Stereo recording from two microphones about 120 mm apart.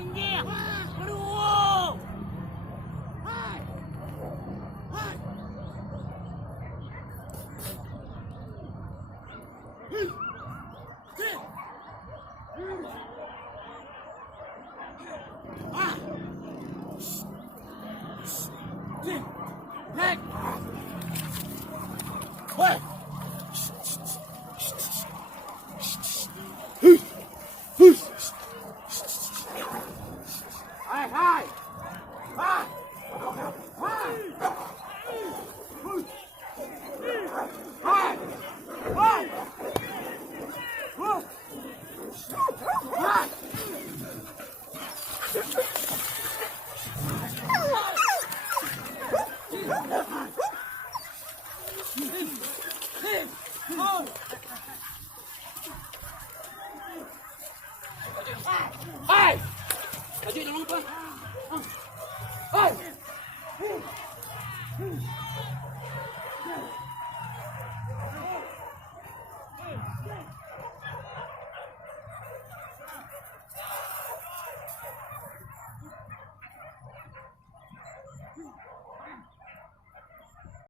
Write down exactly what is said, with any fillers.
Aduh. Hai! Haji jangan lupa. Hai!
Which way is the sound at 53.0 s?
35° right (ahead or behind).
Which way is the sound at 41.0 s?
Centre (ahead or behind).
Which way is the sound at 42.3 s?
Centre (ahead or behind).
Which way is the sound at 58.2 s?
85° right.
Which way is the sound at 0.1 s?
55° right (ahead or behind).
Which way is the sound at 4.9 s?
40° right (ahead or behind).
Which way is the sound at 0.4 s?
35° right (ahead or behind).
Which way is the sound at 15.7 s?
50° right (ahead or behind).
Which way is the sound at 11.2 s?
40° right (ahead or behind).